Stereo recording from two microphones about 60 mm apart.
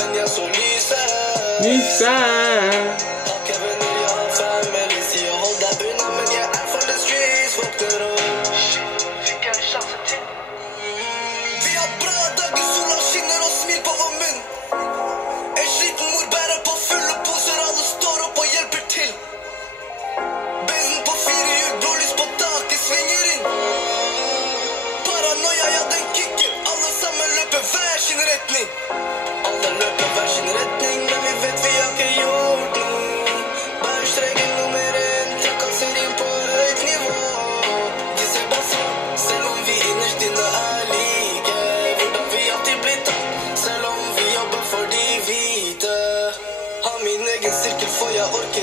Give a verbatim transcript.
Nisa. Vi har bra dager, sola skinner og smil på vår munn. En sliten mor bærer på fulle poser, alle står opp og hjelper til. Bensin på fire hjul, blålys på taket svinger inn. Paranoia, ja den kicker, alle sammen løper hver sin retning. Alle løper hver sin retning, men vi vet vi har ikke gjort noe. Bare stregen nummer en, trakassering på høyt nivå. De ser bare sånn, selv om vi innerst inne er like. Hvordan vi alltid blir tatt, selv om vi jobber for de hvite. Har min egen sirkel for jeg orker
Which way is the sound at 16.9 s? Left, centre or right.
Left.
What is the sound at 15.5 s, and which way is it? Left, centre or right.
Music, left.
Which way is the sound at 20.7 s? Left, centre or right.
Left.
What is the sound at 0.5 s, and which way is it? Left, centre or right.
Music, left.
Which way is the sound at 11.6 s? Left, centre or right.
Left.